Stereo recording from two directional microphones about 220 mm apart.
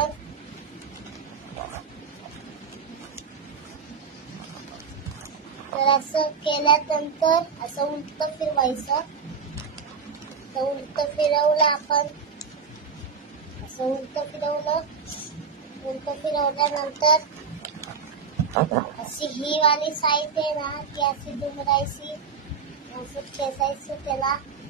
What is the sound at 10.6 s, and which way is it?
Child singing, 20° left (ahead or behind).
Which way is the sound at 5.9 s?
20° left (ahead or behind).